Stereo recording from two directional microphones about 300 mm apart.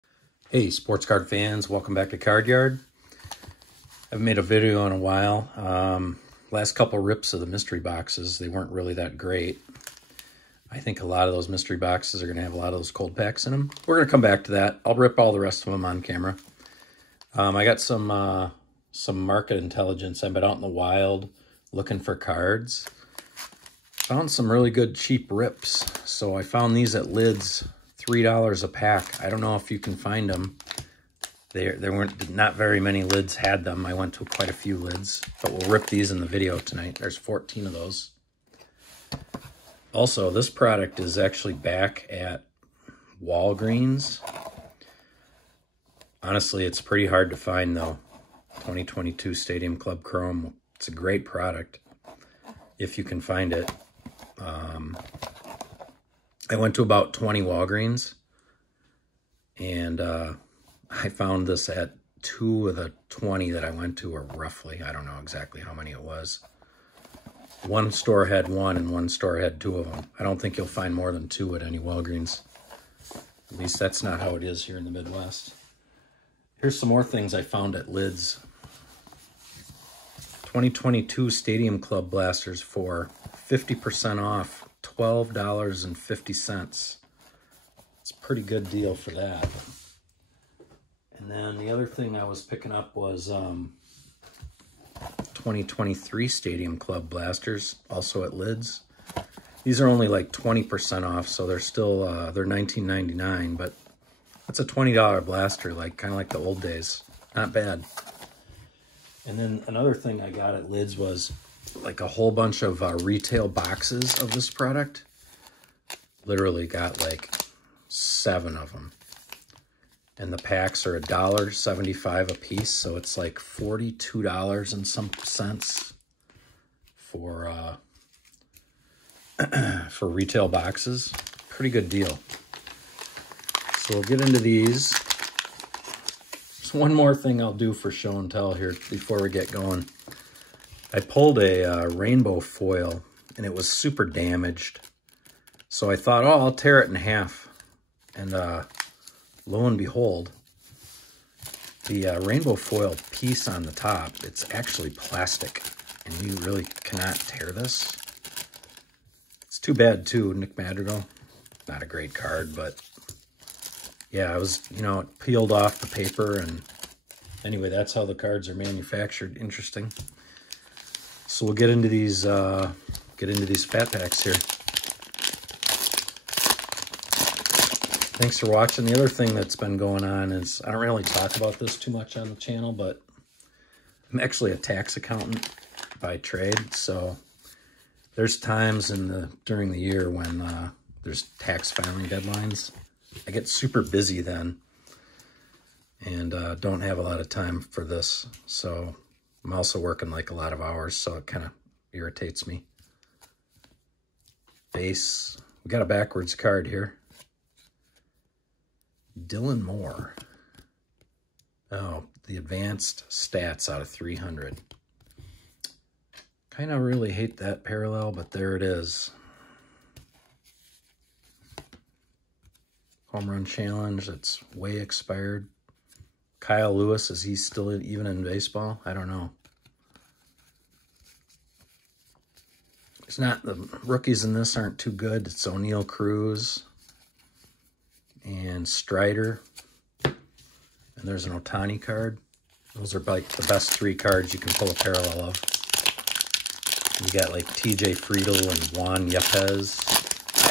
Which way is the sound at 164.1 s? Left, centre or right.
Centre.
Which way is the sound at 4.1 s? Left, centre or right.
Centre.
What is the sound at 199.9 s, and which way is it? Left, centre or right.
Speech, centre.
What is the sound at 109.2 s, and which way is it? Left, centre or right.
Speech, left.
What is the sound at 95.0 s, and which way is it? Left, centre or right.
Speech, centre.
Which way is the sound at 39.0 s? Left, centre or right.
Centre.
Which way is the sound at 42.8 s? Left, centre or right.
Centre.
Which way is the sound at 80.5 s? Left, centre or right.
Centre.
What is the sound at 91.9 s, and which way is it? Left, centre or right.
Speech, left.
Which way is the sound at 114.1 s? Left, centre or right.
Centre.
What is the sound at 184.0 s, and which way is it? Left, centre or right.
Speech, centre.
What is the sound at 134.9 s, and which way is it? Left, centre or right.
Crumpling, centre.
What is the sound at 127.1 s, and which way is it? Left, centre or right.
Speech, centre.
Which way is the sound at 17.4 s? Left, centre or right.
Centre.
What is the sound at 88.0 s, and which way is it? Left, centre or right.
Speech, centre.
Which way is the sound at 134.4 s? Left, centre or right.
Centre.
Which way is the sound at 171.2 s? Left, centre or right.
Centre.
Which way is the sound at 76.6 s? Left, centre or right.
Left.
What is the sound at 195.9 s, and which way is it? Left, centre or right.
Speech, centre.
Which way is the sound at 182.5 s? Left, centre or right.
Left.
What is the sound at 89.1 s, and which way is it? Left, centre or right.
Speech, left.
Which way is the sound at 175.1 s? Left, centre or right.
Centre.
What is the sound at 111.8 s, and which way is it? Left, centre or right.
Speech, centre.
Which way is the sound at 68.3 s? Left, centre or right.
Centre.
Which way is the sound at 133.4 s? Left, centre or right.
Centre.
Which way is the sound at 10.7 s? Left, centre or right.
Centre.